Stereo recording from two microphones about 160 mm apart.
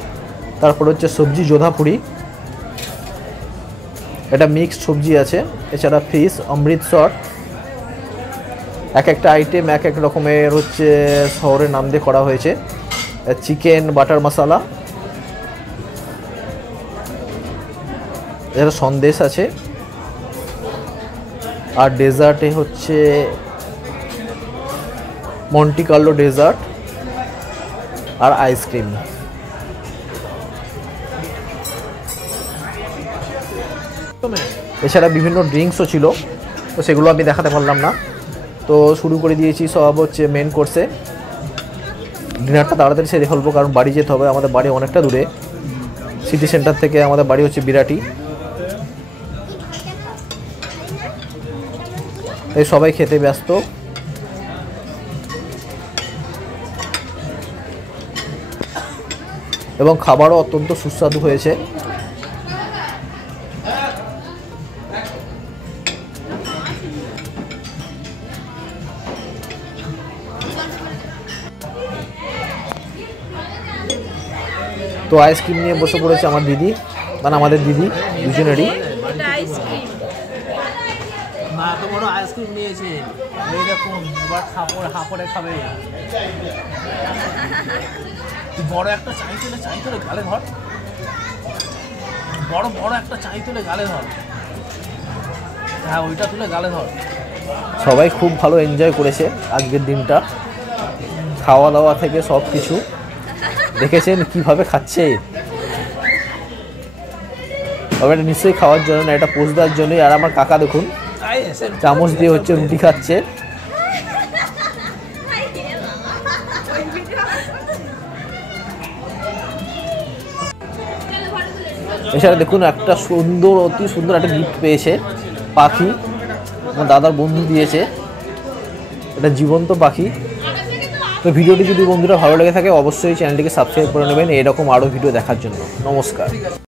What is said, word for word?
তারপর হচ্ছে সবজি যোধাপুরি, এটা মিক্সড সবজি আছে। এছাড়া ফিশ অমৃতসর, এক একটা আইটেম এক এক রকমের হচ্ছে শহরের নাম দিয়ে করা হয়েছে। চিকেন বাটার মশলা, এছাড়া সন্দেশ আছে। আর ডেজার্টে হচ্ছে মন্টি কার্লো ডেজার্ট আর আইসক্রিম। এছাড়া বিভিন্ন ড্রিঙ্কসও ছিল, তো সেগুলো আমি দেখাতে পারলাম না। তো শুরু করে দিয়েছি সব হচ্ছে মেন কোর্সে। ডিনারটা তাড়াতাড়ি সেরে ফেলবো, কারণ বাড়ি যেতে হবে। আমাদের বাড়ি অনেকটা দূরে, সিটি সেন্টার থেকে আমাদের বাড়ি হচ্ছে বিরাটি। এই সবাই খেতে ব্যস্ত। এবং খাবারও অত্যন্ত সুস্বাদু হয়েছে। তো আইসক্রিম নিয়ে বসে পড়েছে আমার দিদি, মানে আমাদের দিদি দুজনেরই। বড় একটা চাই তুলে চাই তুলে গালে ধর, বড় বড় একটা চাই তুলে গালে ধর, হ্যাঁ ওইটা তুলে গালে ধর। সবাই খুব ভালো এনজয় করেছে আজকের দিনটা, খাওয়া দাওয়া থেকে সব কিছু। দেখেছেন কিভাবে খাচ্ছে, তবে এটা নিশ্চয়ই খাওয়ার জন্য না, এটা পোস্ট দেওয়ার জন্যই। আর আমার কাকা দেখুন চামচ দিয়ে হচ্ছে রুটি খাচ্ছে। এছাড়া দেখুন একটা সুন্দর অতি সুন্দর একটা গিফট পেয়েছে, পাখি আমার দাদার বন্ধু দিয়েছে, এটা জীবন্ত পাখি। তো ভিডিওটি যদি বন্ধুরা ভালো লেগে থাকে অবশ্যই চ্যানেলটিকে সাবস্ক্রাইব করে নেবেন এরকম আরও ভিডিও দেখার জন্য। নমস্কার।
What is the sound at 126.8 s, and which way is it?
Speech, centre (ahead or behind).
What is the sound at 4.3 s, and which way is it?
Speech, centre (ahead or behind).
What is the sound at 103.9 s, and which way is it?
Speech, centre (ahead or behind).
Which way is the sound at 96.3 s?
5° right (ahead or behind).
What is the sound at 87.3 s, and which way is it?
Speech, 70° right (ahead or behind).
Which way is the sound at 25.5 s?
Centre (ahead or behind).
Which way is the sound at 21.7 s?
Centre (ahead or behind).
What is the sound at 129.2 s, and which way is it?
Speech, centre (ahead or behind).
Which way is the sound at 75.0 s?
Centre (ahead or behind).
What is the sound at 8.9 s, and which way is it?
Speech, centre (ahead or behind).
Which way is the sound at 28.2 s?
Centre (ahead or behind).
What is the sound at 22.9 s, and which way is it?
Speech, centre (ahead or behind).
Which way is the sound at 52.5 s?
Centre (ahead or behind).